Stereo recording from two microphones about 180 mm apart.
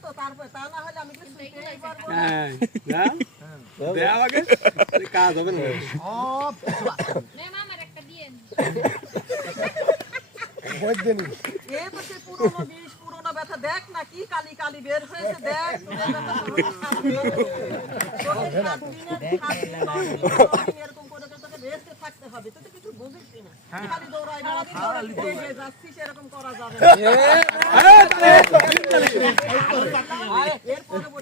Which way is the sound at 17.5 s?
40° left (ahead or behind).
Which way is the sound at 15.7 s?
40° left (ahead or behind).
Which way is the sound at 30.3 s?
25° right (ahead or behind).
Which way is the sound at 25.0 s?
Centre (ahead or behind).